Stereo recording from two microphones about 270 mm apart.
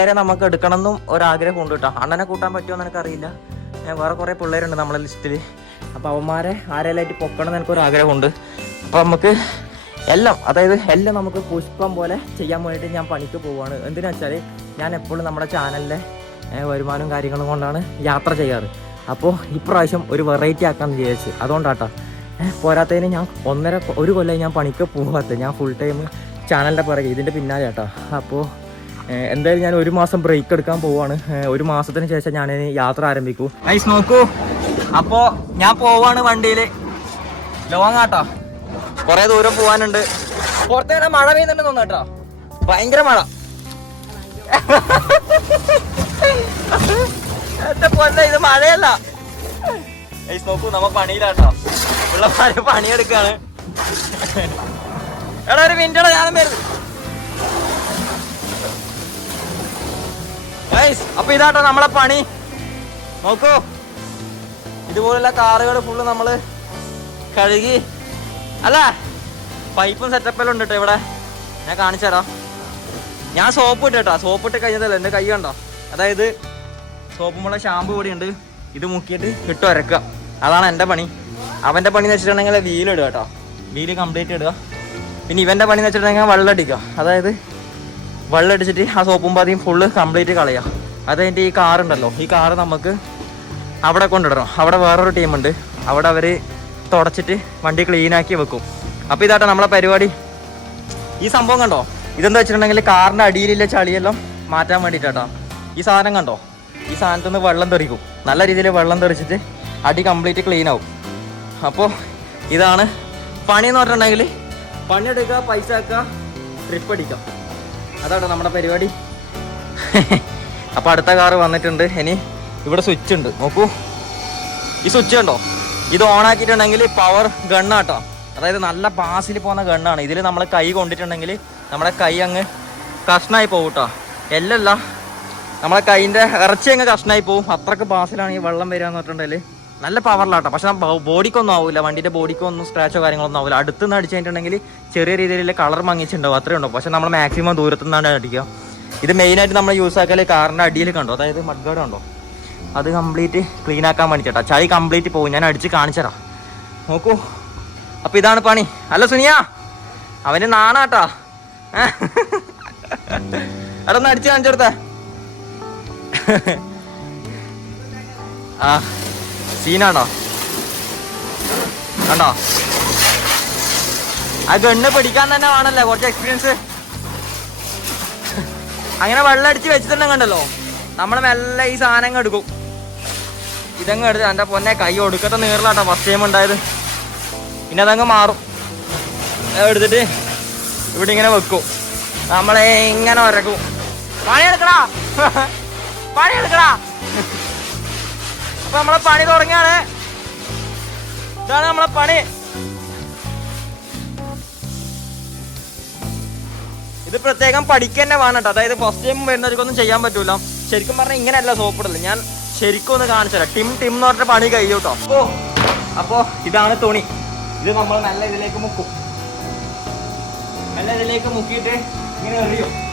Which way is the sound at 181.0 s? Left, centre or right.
Centre.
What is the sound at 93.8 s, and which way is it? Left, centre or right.
A man's voice, centre.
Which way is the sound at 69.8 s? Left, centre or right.
Centre.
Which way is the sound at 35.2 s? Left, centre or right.
Centre.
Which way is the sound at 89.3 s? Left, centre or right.
Centre.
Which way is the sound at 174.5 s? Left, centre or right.
Centre.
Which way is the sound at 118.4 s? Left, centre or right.
Centre.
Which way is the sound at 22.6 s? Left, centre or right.
Centre.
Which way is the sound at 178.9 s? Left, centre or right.
Centre.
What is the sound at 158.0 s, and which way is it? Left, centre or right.
A man's voice, centre.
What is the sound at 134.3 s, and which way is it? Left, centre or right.
Speech, centre.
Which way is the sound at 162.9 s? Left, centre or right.
Centre.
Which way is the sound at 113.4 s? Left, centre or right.
Centre.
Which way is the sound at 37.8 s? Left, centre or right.
Centre.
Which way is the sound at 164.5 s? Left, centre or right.
Centre.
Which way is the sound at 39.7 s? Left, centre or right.
Centre.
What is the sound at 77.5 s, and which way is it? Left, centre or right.
A man's voice, centre.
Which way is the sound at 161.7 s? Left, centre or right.
Centre.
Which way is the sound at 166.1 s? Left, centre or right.
Centre.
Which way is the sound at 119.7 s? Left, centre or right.
Centre.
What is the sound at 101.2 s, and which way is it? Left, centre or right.
Speech, centre.